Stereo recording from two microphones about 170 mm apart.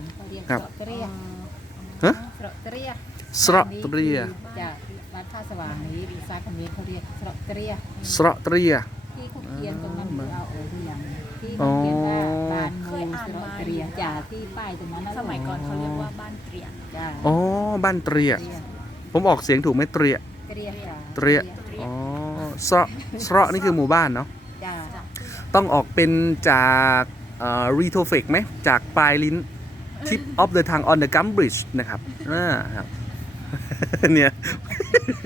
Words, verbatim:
ครับเตรียฮะสระเตรียสระเตรียจากบ้านท่าสว่างนี้ดีไซน์คำนี้เขาเรียกสระเตรียสระเตรียที่เขาเขียนตรงนั้นเอาเอออย่างที่เขาเขียนว่าบ้านเคยอ่านสระเตรียจากที่ป้ายตรงนั้นสมัยก่อนเขาเรียกว่าบ้านเตรียอ๋อบ้านเตรียผมออกเสียงถูกไหมเตรียเตรียเตรียอ๋อสระสระนี่คือหมู่บ้านเนาะต้องออกเป็นจากรีโทเฟกไหมจากปลายลิ้น tip of the tongue on the gum bridge นะครับอ่าครับเนี่ย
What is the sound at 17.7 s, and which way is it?
Speech, 20° left (ahead or behind).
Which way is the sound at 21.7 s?
5° left (ahead or behind).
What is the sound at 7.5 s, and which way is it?
Speech, 20° left (ahead or behind).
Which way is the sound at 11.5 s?
20° left (ahead or behind).